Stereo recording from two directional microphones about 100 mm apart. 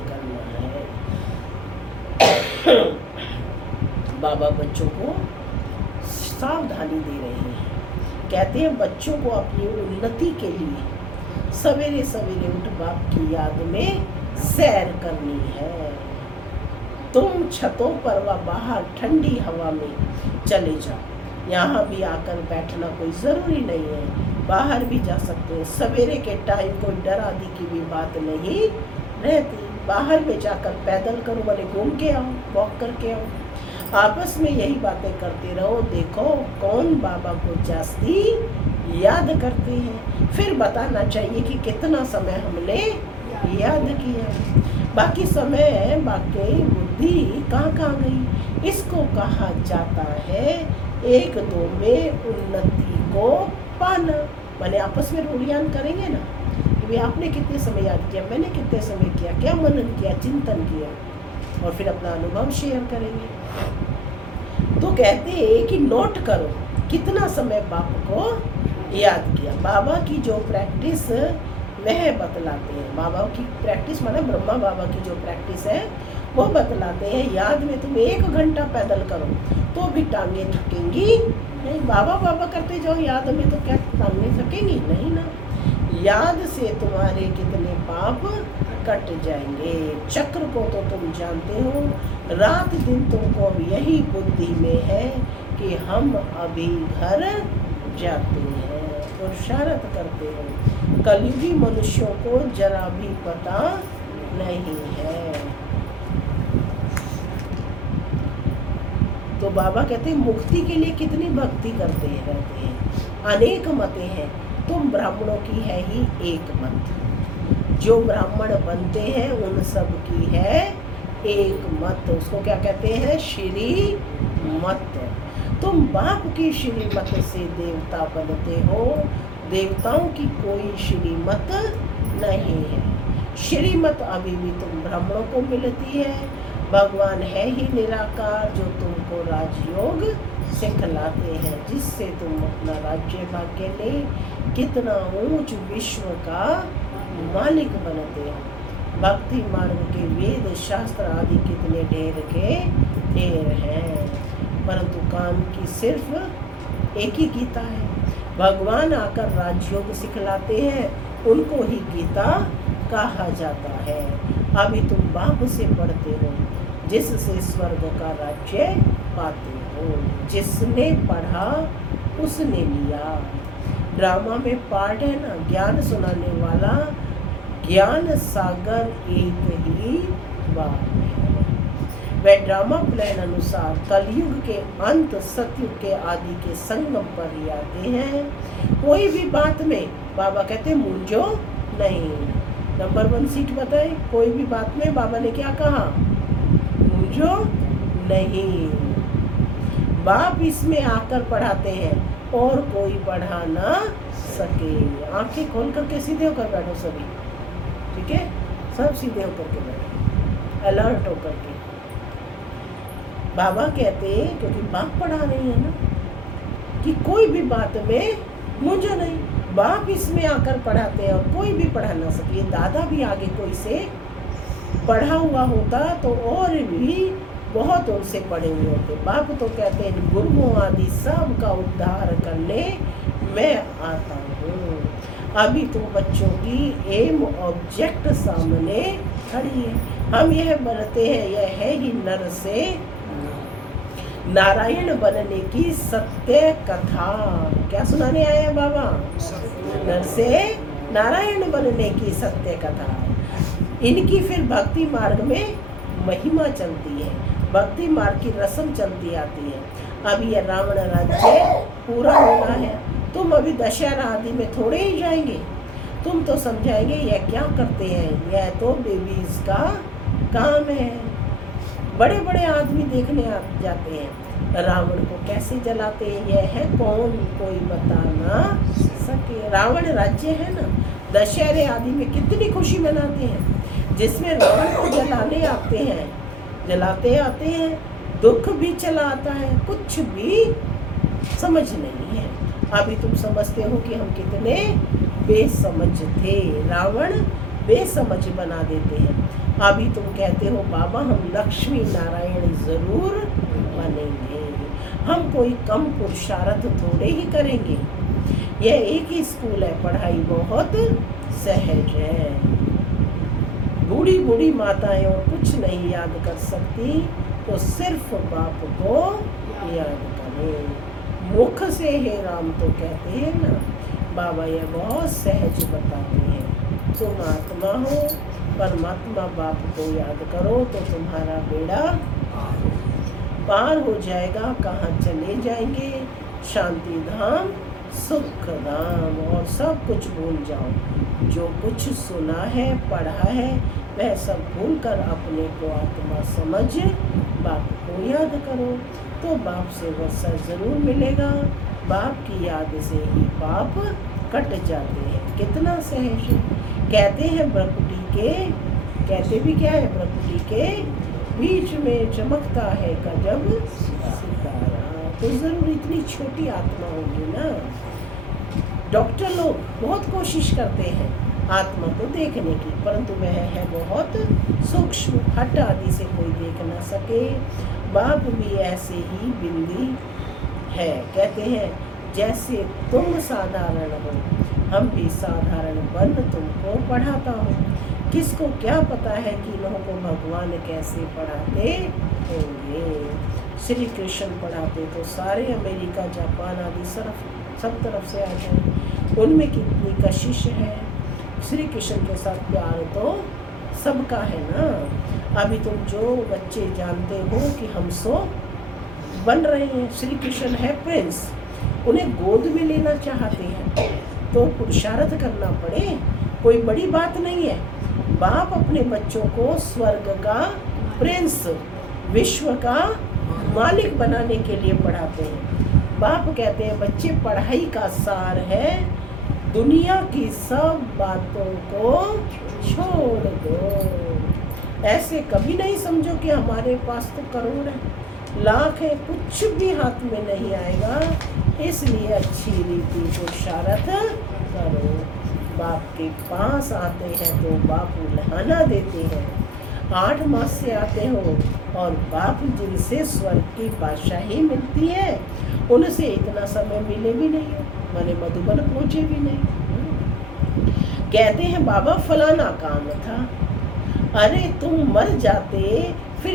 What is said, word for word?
बाबा बच्चों को सावधानी दे रहे हैं। कहते हैं बच्चों को अपनी उन्नति के लिए सवेरे सवेरे उठ बाप की याद में सैर करनी है। तुम छतों पर व बाहर ठंडी हवा में चले जाओ। यहाँ भी आकर बैठना कोई ज़रूरी नहीं है, बाहर भी जा सकते हैं। सवेरे के टाइम कोई डर आदि की भी बात नहीं रहती। बाहर में जाकर पैदल करो, बोले घूम के आओ, वॉक करके आओ, आपस में यही बातें करते रहो। देखो कौन बाबा को जास्ती याद करते हैं, फिर बताना चाहिए कि कितना समय हमने याद किया। बाकी समय बाकी बुद्धि कहाँ कहाँ गई, इसको कहा जाता है एक दो में उन्नति को पाना। माने आपस में रोलियान करेंगे ना कि आपने कितने समय याद किया, मैंने कितने समय किया, क्या मनन किया, चिंतन किया, और फिर अपना अनुभव शेयर करेंगे। तो कहते हैं कि नोट करो कितना समय बाप को याद किया। बाबा की जो प्रैक्टिस वह बतलाते हैं। बाबा की प्रैक्टिस माने ब्रह्मा बाबा की जो प्रैक्टिस है वो बतलाते हैं। याद में तुम एक घंटा पैदल करो तो भी टांगे थकेंगी नहीं। बाबा बाबा करते जाओ याद में तो क्या टांगे थकेंगी नहीं ना। याद से तुम्हारे कितने पाप कट जाएंगे। चक्र को तो तुम जानते हो, रात दिन तुमको अब यही बुद्धि में है कि हम अभी घर जाते हैं, पुरुषार्थ करते हैं। कलयुगी मनुष्यों को जरा भी पता नहीं है। तो बाबा कहते हैं मुक्ति के लिए कितनी भक्ति करते रहते हैं। अनेक मतें हैं, तुम ब्राह्मणों की है ही एक मत। जो ब्राह्मण बनते हैं उन सब की है एक मत। उसको क्या कहते हैं, श्री मत। तुम बाप की श्री मत से देवता बनते हो, देवताओं की कोई श्री मत नहीं है। श्री मत अभी भी तुम ब्राह्मणों को मिलती है। भगवान है ही निराकार जो तुमको राजयोग सिखलाते हैं, जिससे तुम अपना राज्य भाग्य ले कितना ऊंच विश्व का मालिक बनते हैं। भक्ति मार्ग के वेद शास्त्र आदि कितने ढेर के ढेर हैं, परंतु काम की सिर्फ एक ही गीता है। भगवान आकर राजयोग सिखलाते हैं, उनको ही गीता कहा जाता है। अभी तुम बाप से पढ़ते हो, जिससे स्वर्ग का राज्य पाते हो। जिसने पढ़ा उसने लिया। ड्रामा में पार्ट है ना, ज्ञान सुनाने वाला ज्ञान सागर एक ही बाप है। वह ड्रामा प्लान अनुसार कलयुग के अंत सतयुग के आदि के संगम पर ही आते हैं। कोई भी बात में बाबा कहते मूंझो नहीं। नंबर वन सीट बताए, कोई भी बात में बाबा ने क्या कहा, मूंझो नहीं। बाप इसमें आकर पढ़ाते हैं और कोई पढ़ा ना सके। आंखें खोल करके सीधे होकर बैठो सभी, ठीक है, सब सीधे होकर के बैठो, अलर्ट होकर के। बाबा कहते हैं, क्योंकि बाप पढ़ा रही है ना, कि कोई भी बात में मुझे नहीं। बाप इसमें आकर पढ़ाते हैं और कोई भी पढ़ा ना सके। दादा भी आगे कोई से पढ़ा हुआ होता तो और भी बहुत उनसे पढ़े हुए होते। बाप तो कहते हैं गुरुओं आदि सब का उद्धार करने मैं आता हूँ। अभी तो बच्चों की एम ऑब्जेक्ट सामने खड़ी है। हम यह बनते हैं, यह है ही नर से नारायण बनने की सत्य कथा। क्या सुनाने आए हैं बाबा? नर से नारायण बनने की सत्य कथा। इनकी फिर भक्ति मार्ग में महिमा चलती है, भक्ति मार्ग की रस्म चलती आती है। अब ये रावण राज्य पूरा होना है, तुम अभी दशहरा आदि में थोड़े ही जाएंगे, तुम तो समझाएंगे यह क्या करते हैं, यह तो बेबीज का काम है। बड़े बड़े आदमी देखने आ जाते हैं रावण को कैसे जलाते हैं, यह है कौन कोई बता ना सके। रावण राज्य है ना, दशहरे आदि में कितनी खुशी मनाते हैं, जिसमें रावण को जलाने आते हैं, जलाते आते हैं, दुख भी चला आता है, कुछ भी समझ नहीं है। अभी तुम समझते हो कि हम कितने बेसमझ थे, रावण बेसमझ बना देते हैं। अभी तुम कहते हो बाबा हम लक्ष्मी नारायण जरूर बनेंगे, हम कोई कम पुरुषार्थ थोड़े ही करेंगे। यह एक ही स्कूल है, पढ़ाई बहुत सहज है। बूढ़ी बूढ़ी माताएं और कुछ नहीं याद कर सकती, तो सिर्फ बाप को याद करें। मुख से हे राम तो कहते हैं ना, बाबा यह बहुत सहज बताते हैं। तुम आत्मा हो, परमात्मा बाप को याद करो तो तुम्हारा बेड़ा पार हो जाएगा। कहाँ चले जाएंगे? शांति धाम, सुख धाम, और सब कुछ भूल जाओ। जो कुछ सुना है, पढ़ा है, वह सब भूल कर अपने को आत्मा समझ बाप को याद करो, तो बाप से वर्षा जरूर मिलेगा। बाप की याद से ही पाप कट जाते हैं। कितना सहज कहते हैं। ब्रकुटी के कहते भी क्या है, ब्रकुटी के बीच में चमकता है गजब सितारा। तो जरूर इतनी छोटी आत्मा होगी ना। डॉक्टर लोग बहुत कोशिश करते हैं आत्मा को देखने की, परंतु वह है बहुत सूक्ष्म, हट आदि से कोई देख ना सके। बाप भी ऐसे ही बिंदी है। कहते हैं जैसे तुम साधारण हो, हम भी साधारण बन तुमको पढ़ाता हूँ। किसको क्या पता है कि लोगों को भगवान कैसे पढ़ाते होंगे। श्री कृष्ण पढ़ाते तो सारे अमेरिका, जापान आदि सब सब तरफ से आ जाए। उनमें कितनी कशिश है। श्री कृष्ण के साथ प्यार तो सबका है ना। अभी तुम जो बच्चे जानते हो कि हम सो बन रहे हैं, श्री कृष्ण है प्रिंस, उन्हें गोद में लेना चाहते हैं तो पुरुषार्थ करना पड़े, कोई बड़ी बात नहीं है। बाप अपने बच्चों को स्वर्ग का प्रिंस, विश्व का मालिक बनाने के लिए पढ़ाते हैं। बाप कहते हैं बच्चे पढ़ाई का सार है, दुनिया की सब बातों को छोड़ दो। ऐसे कभी नहीं समझो कि हमारे पास तो करोड़ है, लाख है, कुछ भी हाथ में नहीं आएगा। इसलिए अच्छी रीति पुरुषार्थ करो। बाप के पास आते हैं तो बाप उल्हाना देते हैं। आठ मास से आते हो और बाप जिनसे स्वर्ग की बादशाही मिलती है, उनसे इतना समय मिले भी नहीं हो, माने मधुबन पहुँचे भी नहीं। कहते हैं बाबा फलाना काम था, अरे तुम मर जाते फिर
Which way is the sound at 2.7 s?
15° left (ahead or behind).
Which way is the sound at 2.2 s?
10° left (ahead or behind).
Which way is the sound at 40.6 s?
15° left (ahead or behind).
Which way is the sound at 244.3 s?
15° left (ahead or behind).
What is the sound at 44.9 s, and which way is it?
A woman's voice, 15° left (ahead or behind).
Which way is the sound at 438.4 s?
15° left (ahead or behind).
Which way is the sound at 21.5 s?
15° left (ahead or behind).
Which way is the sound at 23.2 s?
15° left (ahead or behind).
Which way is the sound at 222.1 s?
20° left (ahead or behind).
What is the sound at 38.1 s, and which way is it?
A woman's voice, 10° left (ahead or behind).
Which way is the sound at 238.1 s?
20° left (ahead or behind).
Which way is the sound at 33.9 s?
15° left (ahead or behind).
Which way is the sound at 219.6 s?
15° left (ahead or behind).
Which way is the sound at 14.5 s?
15° left (ahead or behind).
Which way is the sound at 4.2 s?
10° left (ahead or behind).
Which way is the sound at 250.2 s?
15° left (ahead or behind).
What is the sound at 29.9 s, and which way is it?
A woman's voice, 15° left (ahead or behind).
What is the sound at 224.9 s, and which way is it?
A man's voice, 15° left (ahead or behind).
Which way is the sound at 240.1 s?
15° left (ahead or behind).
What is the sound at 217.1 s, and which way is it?
A man's voice, 15° left (ahead or behind).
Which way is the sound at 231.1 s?
10° left (ahead or behind).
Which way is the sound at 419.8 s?
15° left (ahead or behind).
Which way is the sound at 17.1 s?
15° left (ahead or behind).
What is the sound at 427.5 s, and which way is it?
A woman's voice, 15° left (ahead or behind).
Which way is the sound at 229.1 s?
15° left (ahead or behind).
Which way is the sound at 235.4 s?
15° left (ahead or behind).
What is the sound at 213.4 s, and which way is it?
A man's voice, 15° left (ahead or behind).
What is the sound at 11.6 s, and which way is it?
Speech, 15° left (ahead or behind).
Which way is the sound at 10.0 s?
10° left (ahead or behind).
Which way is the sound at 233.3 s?
15° left (ahead or behind).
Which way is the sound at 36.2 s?
5° left (ahead or behind).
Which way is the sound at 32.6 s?
15° left (ahead or behind).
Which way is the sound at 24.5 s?
15° left (ahead or behind).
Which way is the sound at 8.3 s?
10° left (ahead or behind).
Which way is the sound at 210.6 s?
15° left (ahead or behind).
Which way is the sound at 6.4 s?
5° left (ahead or behind).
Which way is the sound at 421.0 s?
15° left (ahead or behind).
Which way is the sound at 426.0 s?
15° left (ahead or behind).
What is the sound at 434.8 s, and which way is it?
A woman's voice, 15° left (ahead or behind).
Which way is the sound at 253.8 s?
20° left (ahead or behind).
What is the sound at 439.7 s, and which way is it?
Speech, 20° left (ahead or behind).